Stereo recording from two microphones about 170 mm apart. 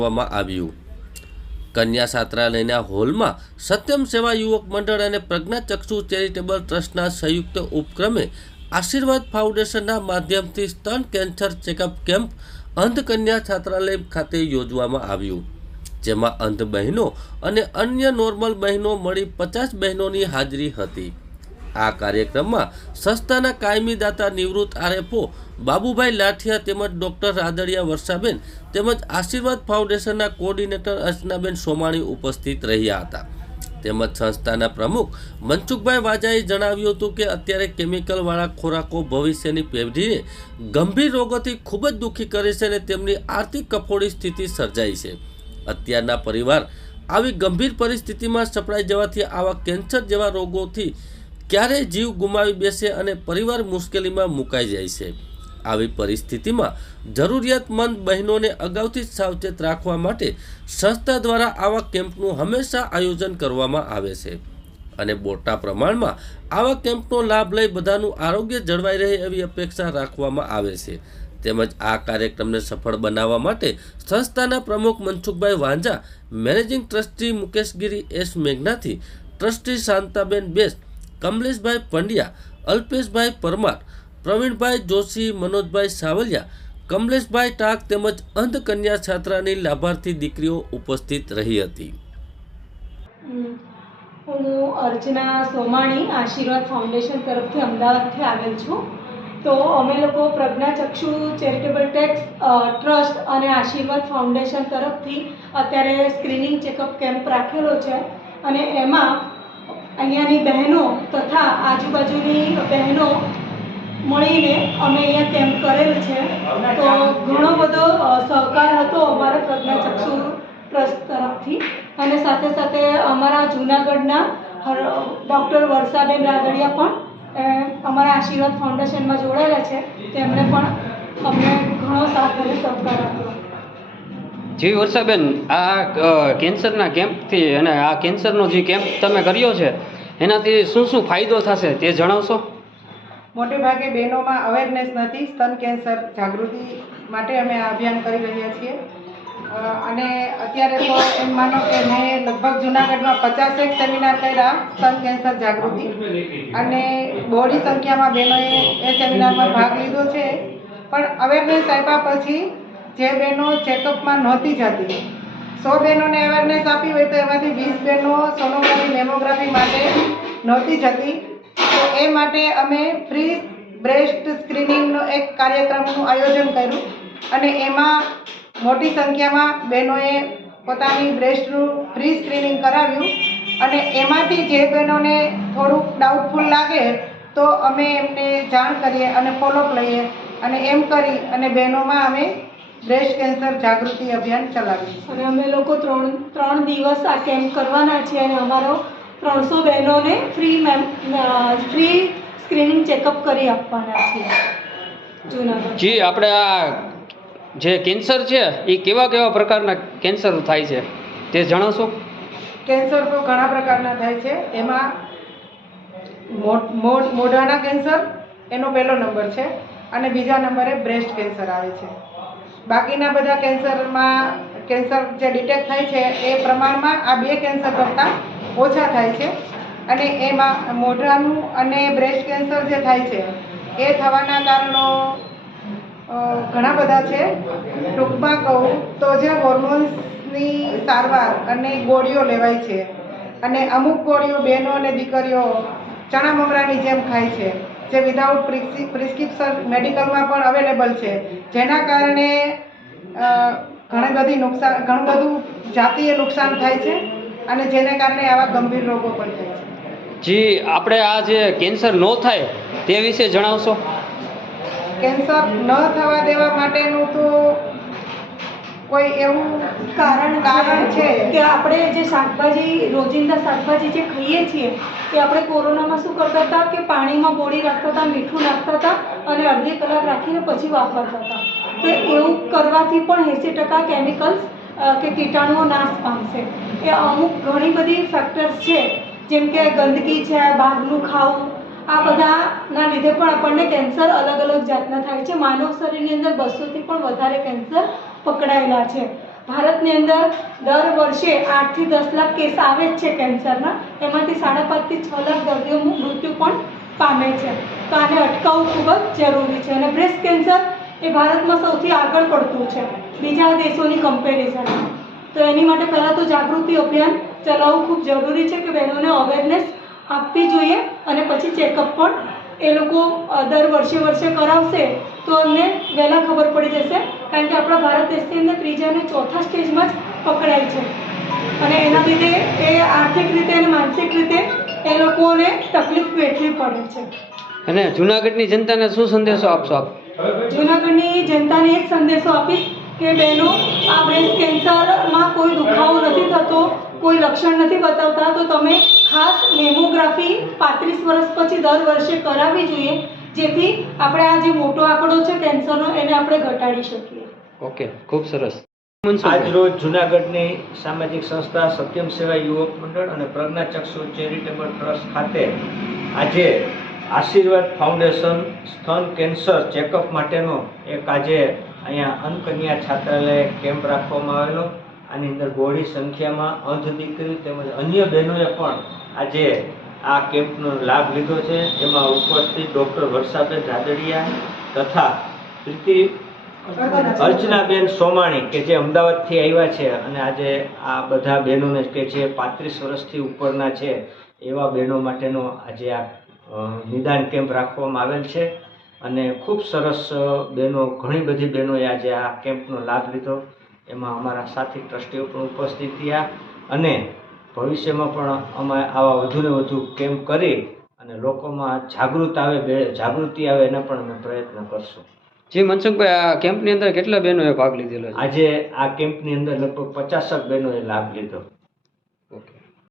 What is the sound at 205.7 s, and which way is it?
A man's voice, centre (ahead or behind).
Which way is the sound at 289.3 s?
15° right (ahead or behind).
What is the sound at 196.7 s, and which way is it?
A woman's voice, 15° right (ahead or behind).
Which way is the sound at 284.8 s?
15° right (ahead or behind).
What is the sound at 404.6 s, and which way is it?
A man's voice, centre (ahead or behind).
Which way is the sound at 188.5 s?
5° left (ahead or behind).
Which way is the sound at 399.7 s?
5° right (ahead or behind).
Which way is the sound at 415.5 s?
Centre (ahead or behind).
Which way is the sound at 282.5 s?
15° right (ahead or behind).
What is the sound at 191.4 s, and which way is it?
A man's voice, 5° left (ahead or behind).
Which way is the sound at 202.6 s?
15° right (ahead or behind).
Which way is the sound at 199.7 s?
15° right (ahead or behind).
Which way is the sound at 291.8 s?
20° right (ahead or behind).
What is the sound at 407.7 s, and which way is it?
A man's voice, 10° right (ahead or behind).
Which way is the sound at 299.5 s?
15° right (ahead or behind).